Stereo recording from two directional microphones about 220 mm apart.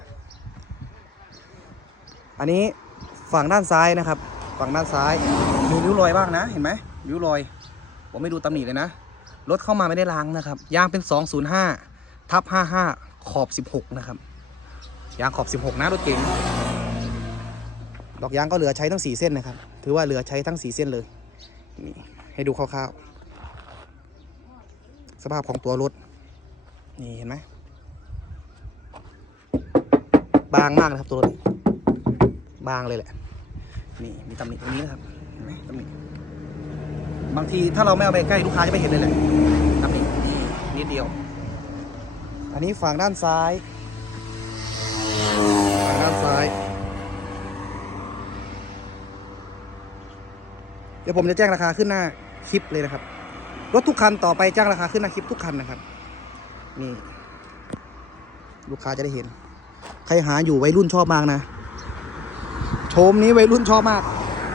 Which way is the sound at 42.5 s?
15° right (ahead or behind).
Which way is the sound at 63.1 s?
10° right (ahead or behind).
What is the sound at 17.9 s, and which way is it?
A man's voice, 15° right (ahead or behind).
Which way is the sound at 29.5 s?
35° right (ahead or behind).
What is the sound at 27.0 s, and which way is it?
Speech, 10° right (ahead or behind).